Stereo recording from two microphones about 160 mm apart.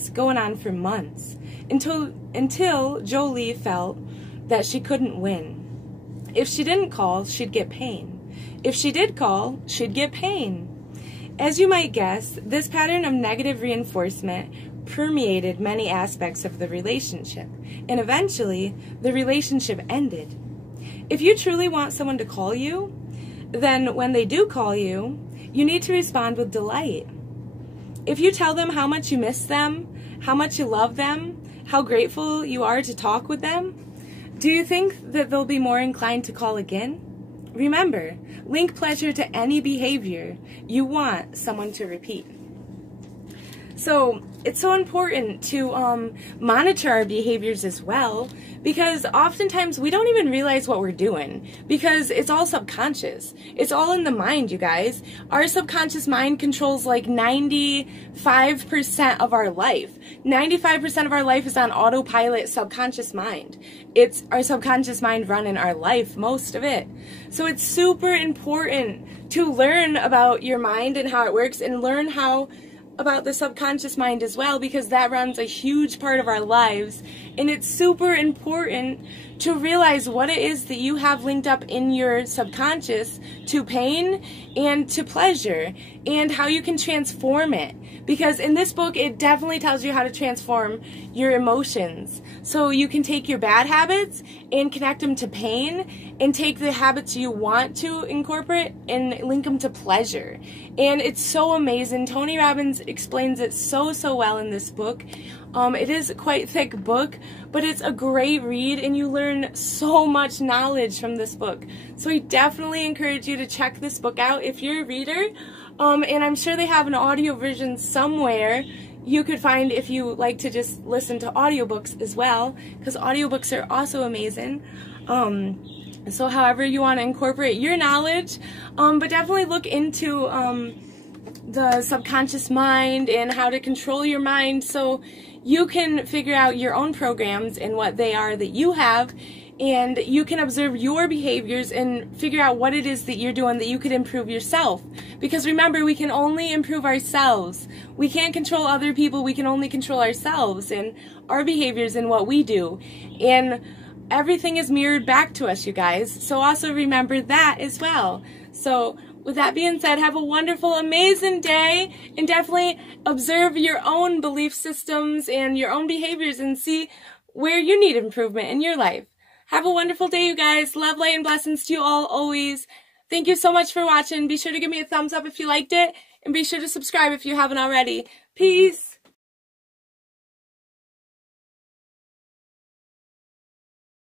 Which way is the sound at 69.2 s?
50° right (ahead or behind).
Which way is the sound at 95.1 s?
5° right (ahead or behind).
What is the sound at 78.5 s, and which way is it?
A woman's voice, 10° right (ahead or behind).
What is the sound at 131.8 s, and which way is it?
Speech, 10° right (ahead or behind).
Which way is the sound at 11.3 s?
5° right (ahead or behind).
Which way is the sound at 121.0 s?
5° right (ahead or behind).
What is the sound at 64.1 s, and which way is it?
A woman's voice, centre (ahead or behind).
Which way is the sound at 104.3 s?
5° right (ahead or behind).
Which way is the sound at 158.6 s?
5° right (ahead or behind).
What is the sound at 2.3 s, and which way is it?
A woman's voice, 5° right (ahead or behind).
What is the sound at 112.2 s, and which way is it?
A woman's voice, 55° right (ahead or behind).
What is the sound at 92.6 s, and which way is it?
A woman's voice, centre (ahead or behind).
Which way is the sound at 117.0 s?
5° right (ahead or behind).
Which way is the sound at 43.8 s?
10° right (ahead or behind).